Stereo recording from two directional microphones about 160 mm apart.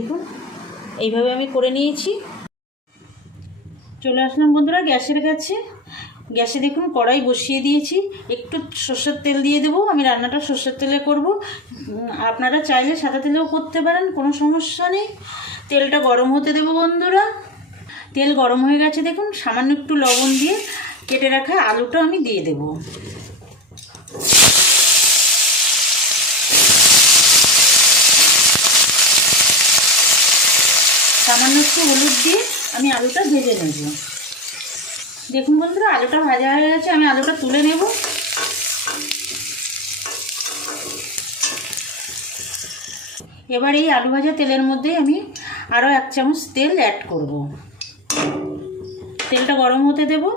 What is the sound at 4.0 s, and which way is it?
A woman's voice, 65° left (ahead or behind).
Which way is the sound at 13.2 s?
80° left.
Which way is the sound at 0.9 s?
35° left (ahead or behind).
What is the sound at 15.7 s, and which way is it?
A woman's voice, 80° left.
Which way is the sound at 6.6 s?
65° left (ahead or behind).